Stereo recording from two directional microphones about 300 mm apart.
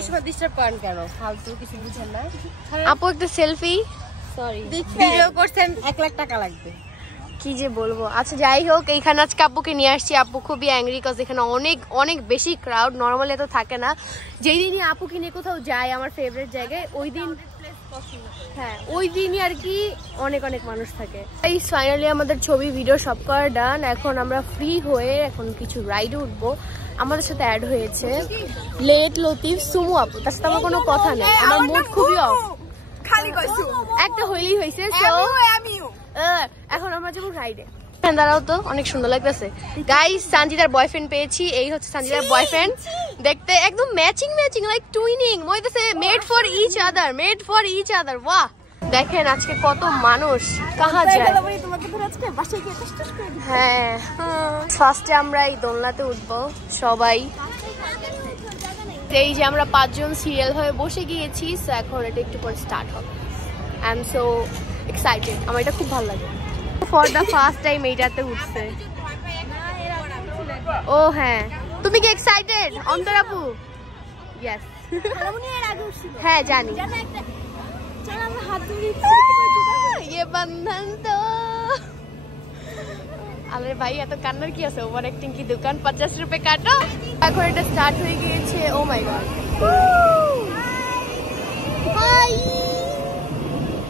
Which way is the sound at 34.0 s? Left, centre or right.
Centre.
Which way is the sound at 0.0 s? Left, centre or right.
Right.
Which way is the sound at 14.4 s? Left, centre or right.
Right.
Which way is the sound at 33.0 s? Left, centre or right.
Centre.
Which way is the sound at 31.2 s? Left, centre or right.
Centre.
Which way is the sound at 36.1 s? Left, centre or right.
Centre.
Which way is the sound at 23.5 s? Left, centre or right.
Centre.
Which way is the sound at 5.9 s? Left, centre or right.
Centre.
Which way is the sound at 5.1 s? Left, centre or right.
Right.